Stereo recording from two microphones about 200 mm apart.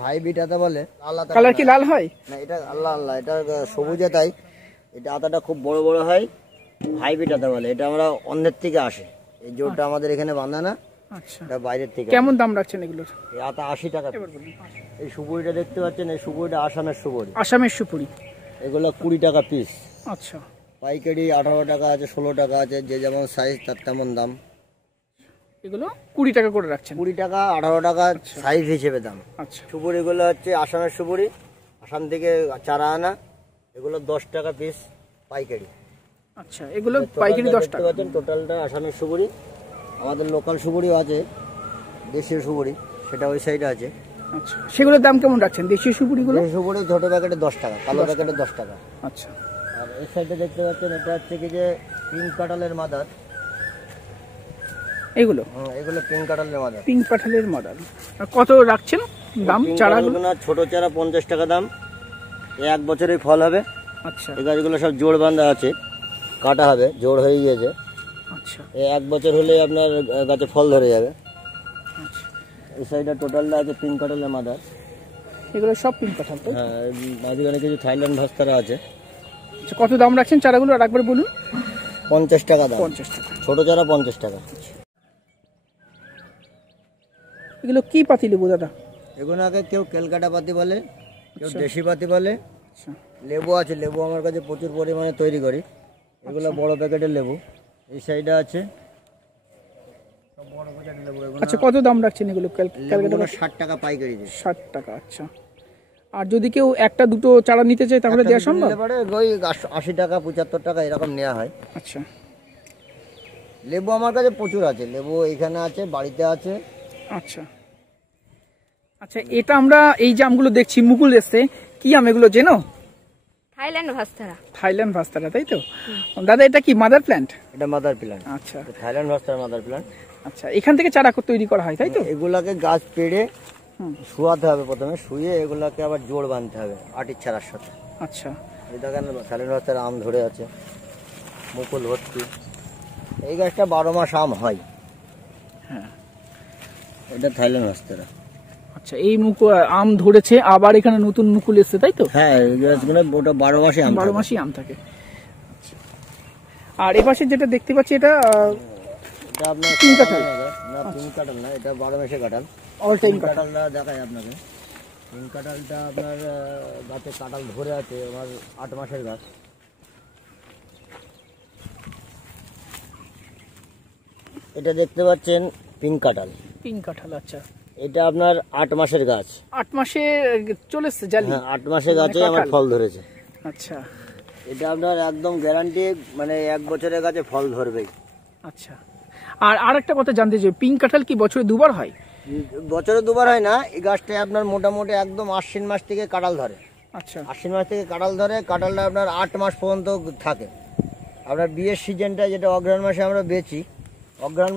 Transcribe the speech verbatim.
hybrid বলে colour কি লাল হয় না এটা আল্লাহ আল্লাহ এটা সবুজে তাই এটা আতাটা খুব বড় বড় হয় হাইব্রিড আতা বলে এটা আমরা অন্যের থেকে আসে এই জোড়টা আমাদের এখানে বাঁধা না আচ্ছা এটা বাইরের থেকে কেমন দাম রাখছেন এগুলোর এই আতা আশি টাকা এই সুপুরিটা দেখতে পাচ্ছেন এই সুপুরিটা আসামের সুপুরি আসামের সুপুরি এগুলো কুড়ি টাকা পিস আচ্ছা পাইকারি আঠারো টাকা আছে ষোলো টাকা আছে যে যেমন সাইজ তার তেমন দাম এগুলো কুড়ি টাকা করে রাখছেন কুড়ি টাকা আঠারো টাকা সাইজ হিসেবে দাম আচ্ছা সুপুরিগুলো হচ্ছে আসামের সুপুরি আসাম থেকে চারা আনা এগুলো দশ টাকা পিস পাইকারি আচ্ছা এগুলো পাইকারি দশ টাকা পাচ্ছেন টোটালটা আসামের সুপুরি আমাদের লোকাল সুপুরিও আছে দেশীয় সুপুরি সেটা ওই সাইডে আছে আচ্ছা সেগুলোর দাম কেমন রাখছেন দেশীয় সুপুরিগুলো দেশীয় সুপুরি ছোট প্যাকেটে দশ টাকা কালো প্যাকেটে দশ টাকা আচ্ছা আর এই সাইডে দেখতে পাচ্ছেন এটা হচ্ছে কি যে পিঙ্ক কাঁঠালের মাদার এগুলো হ্যাঁ এগুলো পিঙ্ক কাঁঠালের মাদার পিঙ্ক কাঁঠালের মাদার কত রাখছেন দাম চারাগুলো না ছোট চারা পঞ্চাশ টাকা দাম এক বছরের ফল হবে আচ্ছা এই গাছগুলো সব জোড় বাঁধা আছে কাটা হবে জোড় হয়ে গিয়েছে আচ্ছা এই এক বছর হলে আপনার গাছে ফল ধরে যাবে আচ্ছা এই সাইডে টোটালটা আছে পিঙ্ক কাঁঠালের মাদার এগুলো সব পিঙ্ক কাঁঠাল তো হ্যাঁ মাঝখানে কিছু থাইল্যান্ড ভাস্তারা আছে আচ্ছা কত দাম রাখছেন চারাগুলো আর একবার বলুন পঞ্চাশ টাকা দাম পঞ্চাশ টাকা ছোট চারা পঞ্চাশ টাকা এগুলো কি পাতি লেবু দাদা এগুলো আগে কেউ ক্যালকাটা পাতি বলে কেউ দেশি পাতি বলে আচ্ছা লেবু আছে লেবু আমার কাছে প্রচুর পরিমাণে তৈরি করি এগুলো বড় প্যাকেটের লেবু এই সাইডে আছে সব বড় প্যাকেটের লেবু আচ্ছা কত দাম রাখছেন এগুলো ক্যালকাটা ষাট টাকা পাইকারি দিয়ে ষাট টাকা আচ্ছা আর যদি কেউ একটা দুটো চারা নিতে চায় তাহলে দেওয়া সম্ভব পারে ওই আশি টাকা পঁচাত্তর টাকা এরকম নেওয়া হয় আচ্ছা লেবু আমার কাছে প্রচুর আছে লেবু এখানে আছে বাড়িতে আছে আচ্ছা আচ্ছা এটা আমরা এই যে আমগুলো দেখছি মুকুল এসছে কি আম এগুলো জেনো থাইল্যান্ড ভাস্তারা থাইল্যান্ড ভাস্তারা তাই তো দাদা এটা কি মাদার প্ল্যান্ট এটা মাদার প্ল্যান্ট আচ্ছা থাইল্যান্ড ভাস্তারা মাদার প্ল্যান্ট আচ্ছা এখান থেকে চারা তৈরি করা হয় তাই তো এগুলাকে গাছ পেড়ে শুয়াতে হবে প্রথমে শুয়ে এগুলাকে আবার জোড় বাঁধতে হবে আটির চারার সাথে আচ্ছা এই দেখেন থাইল্যান্ড ভাস্তারা আম ধরে আছে মুকুল ভর্তি এই গাছটা বারো মাস আম হয় হ্যাঁ এটা থাইল্যান্ড ভাস্তারা আচ্ছা এই মুকুল আম ধরেছে আবার এখানে নতুন মুকুল এসেছে তাই তো হ্যাঁ এই গাছগুলো ওটা বারো মাসই আম বারো মাসই আম থাকে আর এই পাশে যেটা দেখতে পাচ্ছি এটা এটা আপনার পিঙ্ক কাঁঠাল না পিঙ্ক কাঁঠাল না এটা বারো মাসে কাঁঠাল অল টাইম কাঁঠালটা দেখাই আপনাকে পিঙ্ক কাঁঠালটা আপনার গাছে কাঁঠাল ধরে আছে আমার আট মাসের গাছ এটা দেখতে পাচ্ছেন পিঙ্ক কাঁঠাল পিঙ্ক কাঁঠাল আচ্ছা এটা আপনার আট মাসের গাছ আট মাসে চলেছে জালি হ্যাঁ আট মাসের গাছে আমার ফল ধরেছে আচ্ছা এটা আপনার একদম গ্যারান্টি মানে এক বছরের গাছে ফল ধরবেই আচ্ছা আর আরেকটা কথা জানতে চাই পিঙ্ক কাঁঠাল কি বছরে দুবার হয় বছরে দুবার হয় না এই গাছটা আপনার মোটামুটি একদম আশ্বিন মাস থেকে কাঁঠাল ধরে আচ্ছা আশ্বিন মাস থেকে কাঁঠাল ধরে কাঁঠালটা আপনার আট মাস পর্যন্ত থাকে আপনার বিয়ের সিজনটা যেটা অগ্রহায়ণ মাসে আমরা বেচি অগ্রহায়ণ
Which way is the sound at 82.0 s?
35° left (ahead or behind).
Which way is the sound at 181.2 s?
20° left (ahead or behind).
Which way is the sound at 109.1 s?
Centre (ahead or behind).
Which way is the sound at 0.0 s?
40° left (ahead or behind).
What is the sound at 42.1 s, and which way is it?
A man's voice, 15° left (ahead or behind).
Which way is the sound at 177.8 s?
25° left (ahead or behind).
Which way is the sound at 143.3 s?
10° right (ahead or behind).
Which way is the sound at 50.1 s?
25° right (ahead or behind).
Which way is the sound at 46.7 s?
20° right (ahead or behind).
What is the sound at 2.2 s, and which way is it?
Speech, 15° left (ahead or behind).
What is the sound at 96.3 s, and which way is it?
A man's voice, 55° right (ahead or behind).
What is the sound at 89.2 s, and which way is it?
Speech, 80° right.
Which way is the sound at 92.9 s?
10° right (ahead or behind).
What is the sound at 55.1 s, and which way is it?
Speech, 5° left (ahead or behind).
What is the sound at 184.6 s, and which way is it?
Speech, 20° left (ahead or behind).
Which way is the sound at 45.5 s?
10° left (ahead or behind).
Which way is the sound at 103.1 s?
70° right (ahead or behind).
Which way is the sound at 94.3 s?
25° right (ahead or behind).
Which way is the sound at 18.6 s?
35° left (ahead or behind).